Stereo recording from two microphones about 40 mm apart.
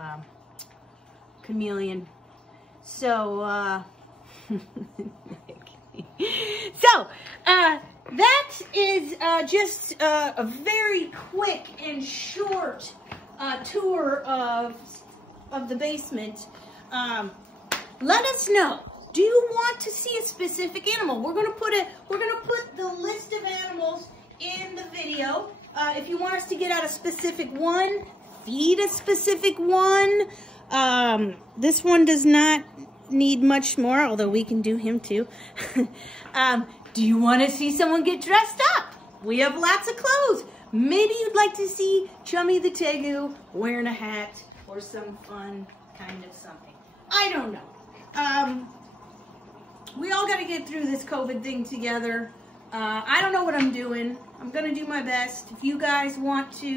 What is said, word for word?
uh, chameleon. So, uh, so, uh, that is uh, just uh, a very quick and short uh, tour of, of the basement. Um, let us know. Do you want to see a specific animal? We're gonna put a we're gonna put the list of animals in the video. Uh, if you want us to get out a specific one, feed a specific one. Um, this one does not need much more, although we can do him too. um, do you want to see someone get dressed up? We have lots of clothes. Maybe you'd like to see Chummy the Tegu wearing a hat or some fun kind of something. I don't know. Um, we all got to get through this COVID thing together. Uh, I don't know what I'm doing. I'm going to do my best. If you guys want to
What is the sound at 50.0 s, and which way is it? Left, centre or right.
A woman's voice, left.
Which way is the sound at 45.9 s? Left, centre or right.
Left.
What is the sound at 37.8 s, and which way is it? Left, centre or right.
A woman's voice, centre.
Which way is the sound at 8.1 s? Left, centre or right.
Left.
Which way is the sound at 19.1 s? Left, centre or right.
Left.